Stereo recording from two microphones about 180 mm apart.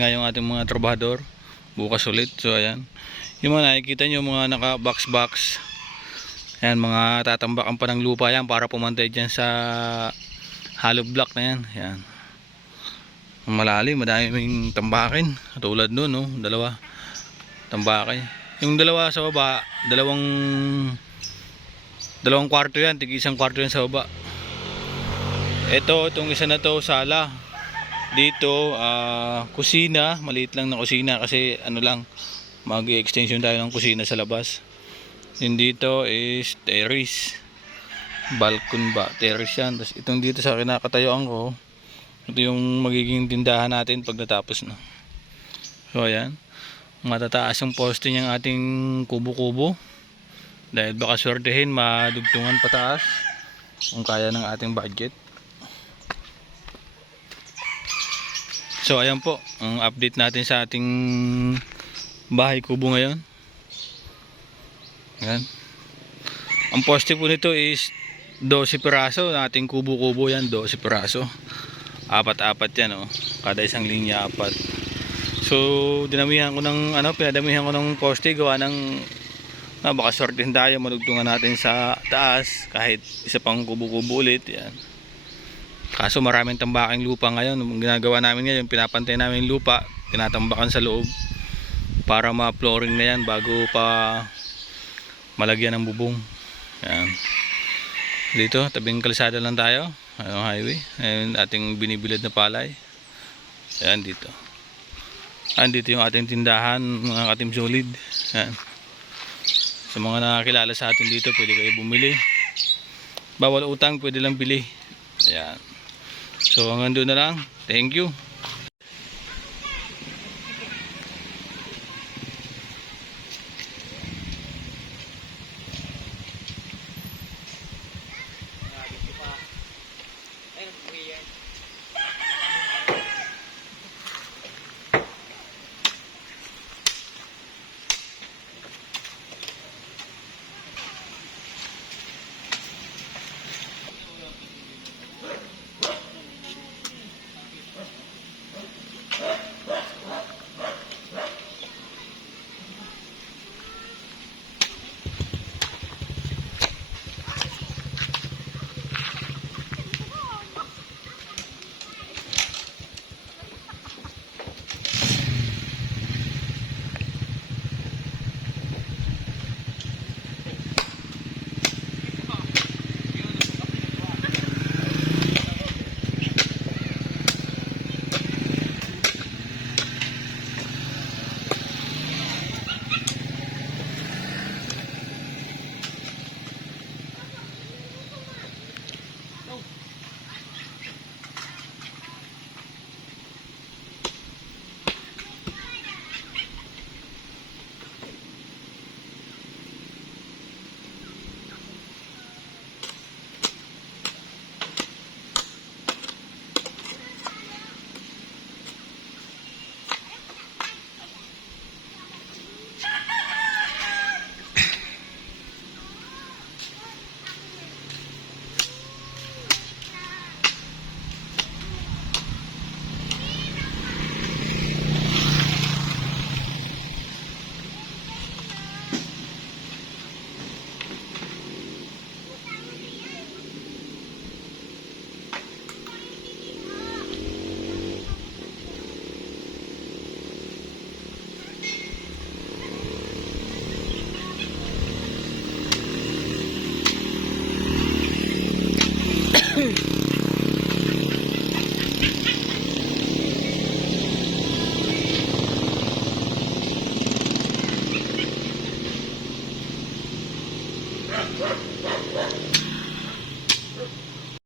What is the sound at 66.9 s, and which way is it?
Speech, 5° left (ahead or behind).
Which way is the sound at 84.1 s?
10° left (ahead or behind).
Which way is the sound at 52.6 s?
25° right (ahead or behind).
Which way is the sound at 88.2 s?
5° left (ahead or behind).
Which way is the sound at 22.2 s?
5° left (ahead or behind).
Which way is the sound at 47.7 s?
Centre (ahead or behind).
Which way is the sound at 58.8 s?
Centre (ahead or behind).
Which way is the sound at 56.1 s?
10° left (ahead or behind).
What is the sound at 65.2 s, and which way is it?
Speech, 5° left (ahead or behind).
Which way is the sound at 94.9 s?
5° left (ahead or behind).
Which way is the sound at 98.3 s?
5° left (ahead or behind).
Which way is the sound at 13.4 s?
5° left (ahead or behind).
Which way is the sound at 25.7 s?
Centre (ahead or behind).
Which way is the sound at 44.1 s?
5° left (ahead or behind).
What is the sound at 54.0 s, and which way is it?
Speech, 10° left (ahead or behind).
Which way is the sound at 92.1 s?
5° left (ahead or behind).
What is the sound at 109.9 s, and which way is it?
Speech, centre (ahead or behind).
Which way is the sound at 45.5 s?
5° left (ahead or behind).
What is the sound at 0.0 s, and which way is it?
Speech, 5° left (ahead or behind).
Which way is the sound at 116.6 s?
Centre (ahead or behind).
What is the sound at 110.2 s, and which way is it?
Speech, centre (ahead or behind).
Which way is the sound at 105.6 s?
10° left (ahead or behind).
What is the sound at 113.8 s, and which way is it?
Speech, centre (ahead or behind).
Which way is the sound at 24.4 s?
35° left (ahead or behind).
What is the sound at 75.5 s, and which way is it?
Speech, 10° left (ahead or behind).